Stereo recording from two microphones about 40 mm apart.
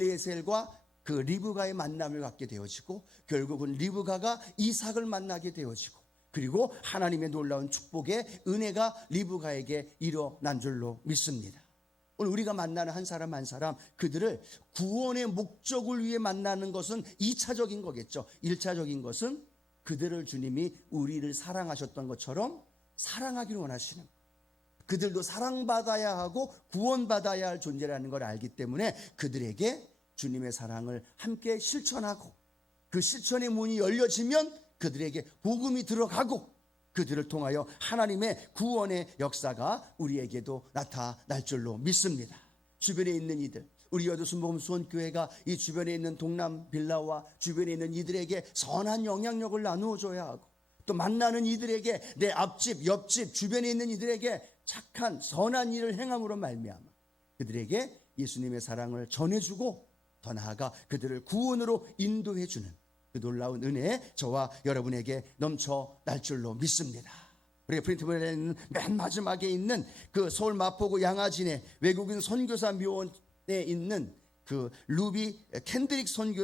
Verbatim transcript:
엘리에셀과 그 리브가의 만남을 갖게 되어지고 결국은 리브가가 이삭을 만나게 되어지고 그리고 하나님의 놀라운 축복의 은혜가 리브가에게 일어난 줄로 믿습니다. 오늘 우리가 만나는 한 사람 한 사람 그들을 구원의 목적을 위해 만나는 것은 이 차적인 거겠죠. 일 차적인 것은 그들을 주님이 우리를 사랑하셨던 것처럼 사랑하기를 원하시는 거예요. 그들도 사랑받아야 하고 구원받아야 할 존재라는 걸 알기 때문에 그들에게 주님의 사랑을 함께 실천하고 그 실천의 문이 열려지면 그들에게 복음이 들어가고 그들을 통하여 하나님의 구원의 역사가 우리에게도 나타날 줄로 믿습니다. 주변에 있는 이들, 우리 여도순복음 수원교회가 이 주변에 있는 동남 빌라와 주변에 있는 이들에게 선한 영향력을 나누어 줘야 하고 또 만나는 이들에게 내 앞집, 옆집, 주변에 있는 이들에게 착한 선한 일을 행함으로 말미암아 그들에게 예수님의 사랑을 전해주고 더 나아가 그들을 구원으로 인도해주는 그 놀라운 은혜 저와 여러분에게 넘쳐날 줄로 믿습니다. 우리가 프린트본에 있는 맨 마지막에 있는 그 서울 마포구 양화진의 외국인 선교사 묘원에 있는 그 루비 캔드릭 선교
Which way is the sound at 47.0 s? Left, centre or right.
Left.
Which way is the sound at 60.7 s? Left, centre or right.
Left.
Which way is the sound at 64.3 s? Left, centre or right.
Centre.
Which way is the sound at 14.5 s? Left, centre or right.
Left.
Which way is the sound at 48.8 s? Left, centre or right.
Left.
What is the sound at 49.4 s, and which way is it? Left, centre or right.
Speech, left.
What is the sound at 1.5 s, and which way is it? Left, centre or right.
A man's voice, left.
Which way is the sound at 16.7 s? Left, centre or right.
Centre.